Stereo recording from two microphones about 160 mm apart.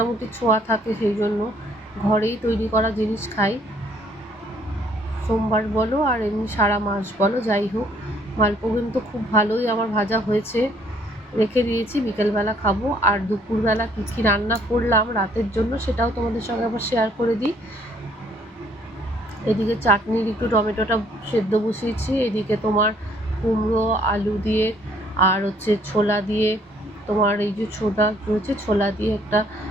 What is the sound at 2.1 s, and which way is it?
A woman's voice, 15° left (ahead or behind).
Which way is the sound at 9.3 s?
15° left (ahead or behind).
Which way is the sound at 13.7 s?
15° left (ahead or behind).